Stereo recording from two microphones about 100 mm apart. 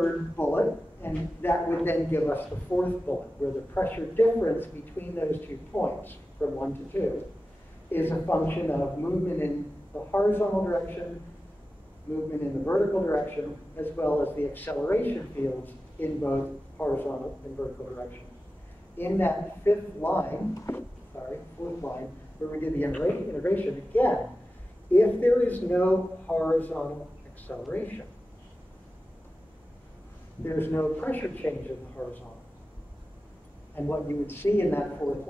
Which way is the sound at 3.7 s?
20° left (ahead or behind).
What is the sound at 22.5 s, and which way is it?
Speech, 20° left (ahead or behind).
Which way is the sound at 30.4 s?
20° left (ahead or behind).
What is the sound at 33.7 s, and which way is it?
Speech, 20° left (ahead or behind).